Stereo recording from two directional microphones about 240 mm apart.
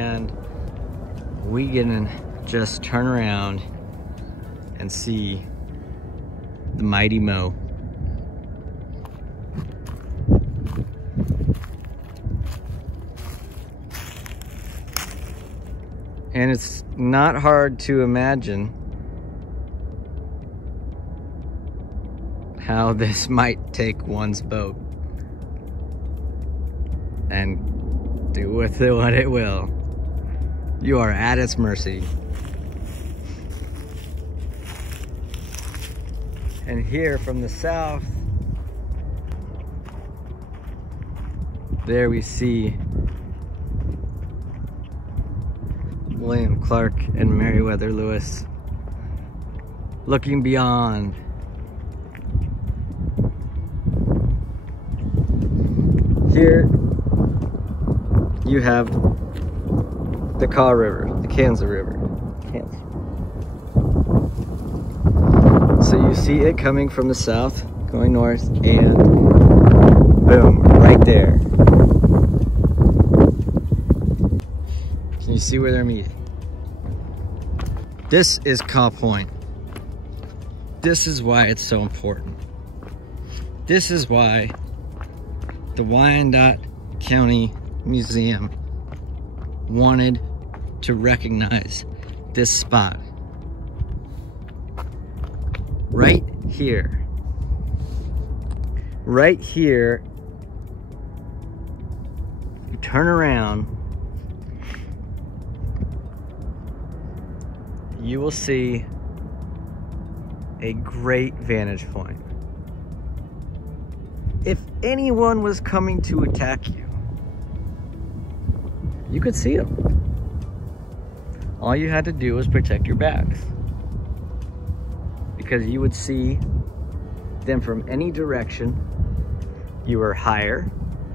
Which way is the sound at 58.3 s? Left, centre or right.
Centre.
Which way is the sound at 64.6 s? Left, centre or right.
Left.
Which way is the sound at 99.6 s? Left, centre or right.
Centre.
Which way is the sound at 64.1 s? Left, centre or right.
Centre.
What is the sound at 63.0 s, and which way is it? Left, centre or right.
Vehicle, centre.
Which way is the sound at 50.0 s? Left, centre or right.
Centre.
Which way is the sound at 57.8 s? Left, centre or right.
Centre.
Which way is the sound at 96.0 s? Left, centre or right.
Centre.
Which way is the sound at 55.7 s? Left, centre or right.
Centre.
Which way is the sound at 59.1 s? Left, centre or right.
Centre.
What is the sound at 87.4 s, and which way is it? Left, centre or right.
Speech, centre.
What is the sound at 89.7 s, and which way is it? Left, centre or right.
Speech, right.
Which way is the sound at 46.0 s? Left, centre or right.
Centre.